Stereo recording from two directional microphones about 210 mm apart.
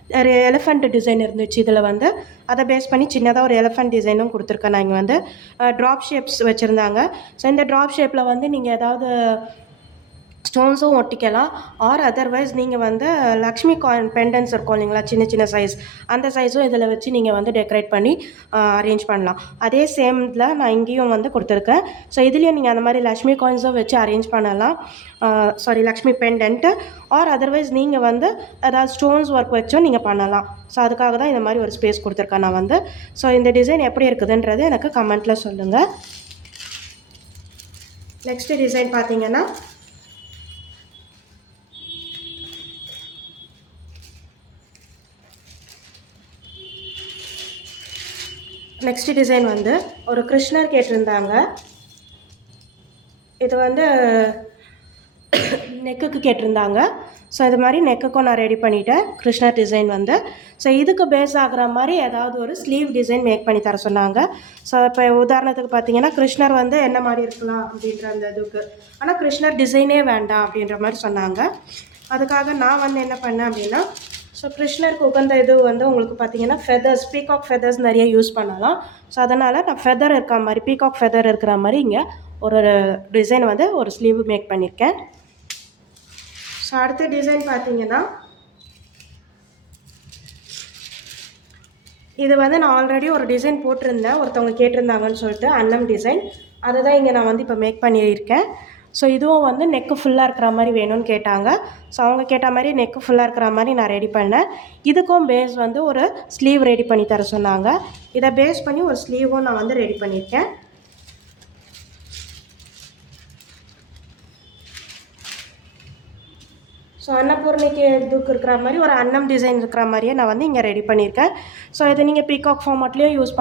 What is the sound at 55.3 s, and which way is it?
Cough, 45° right (ahead or behind).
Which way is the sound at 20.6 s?
35° right (ahead or behind).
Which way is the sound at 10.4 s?
45° right (ahead or behind).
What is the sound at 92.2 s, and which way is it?
A woman's voice, 55° right (ahead or behind).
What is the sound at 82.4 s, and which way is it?
A woman's voice, 30° right (ahead or behind).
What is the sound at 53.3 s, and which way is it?
A woman's voice, 50° right (ahead or behind).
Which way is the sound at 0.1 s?
45° right (ahead or behind).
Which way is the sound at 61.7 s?
35° right (ahead or behind).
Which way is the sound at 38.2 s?
50° right (ahead or behind).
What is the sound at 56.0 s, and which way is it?
A woman's voice, 30° right (ahead or behind).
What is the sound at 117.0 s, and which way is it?
A woman's voice, 50° right (ahead or behind).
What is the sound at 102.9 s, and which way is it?
A woman's voice, 40° right (ahead or behind).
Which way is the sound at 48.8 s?
50° right (ahead or behind).